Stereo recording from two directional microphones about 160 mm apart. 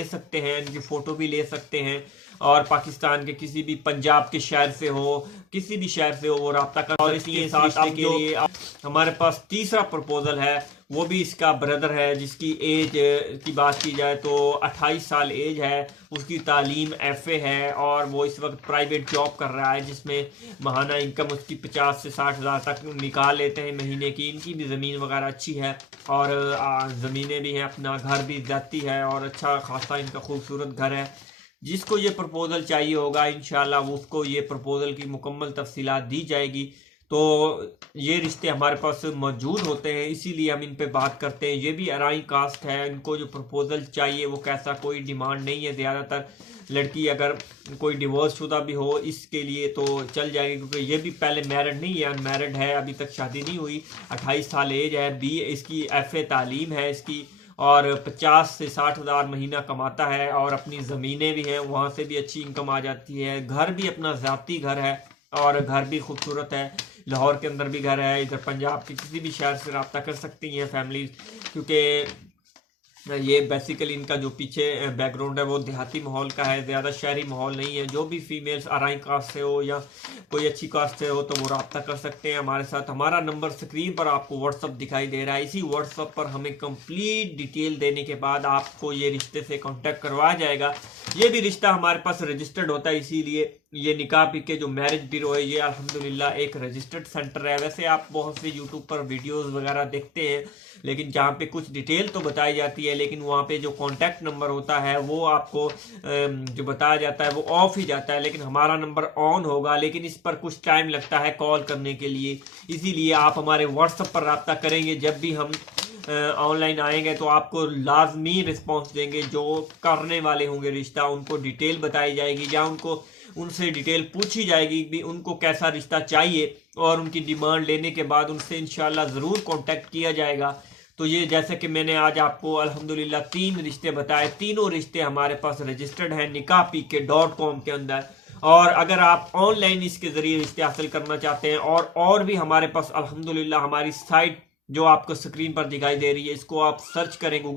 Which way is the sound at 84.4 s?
30° left (ahead or behind).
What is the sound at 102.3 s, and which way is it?
Speech, 30° left (ahead or behind).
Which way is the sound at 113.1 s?
30° left (ahead or behind).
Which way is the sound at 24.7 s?
30° left (ahead or behind).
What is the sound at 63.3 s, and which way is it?
Speech, 30° left (ahead or behind).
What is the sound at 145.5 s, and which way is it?
Speech, 30° left (ahead or behind).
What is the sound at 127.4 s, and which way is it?
A man's voice, 30° left (ahead or behind).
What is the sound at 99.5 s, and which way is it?
Speech, 25° left (ahead or behind).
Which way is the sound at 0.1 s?
30° left (ahead or behind).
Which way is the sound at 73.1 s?
30° left (ahead or behind).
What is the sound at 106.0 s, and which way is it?
Speech, 35° left (ahead or behind).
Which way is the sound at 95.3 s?
30° left (ahead or behind).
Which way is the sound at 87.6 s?
30° left (ahead or behind).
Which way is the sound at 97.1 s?
30° left (ahead or behind).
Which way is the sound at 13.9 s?
35° left (ahead or behind).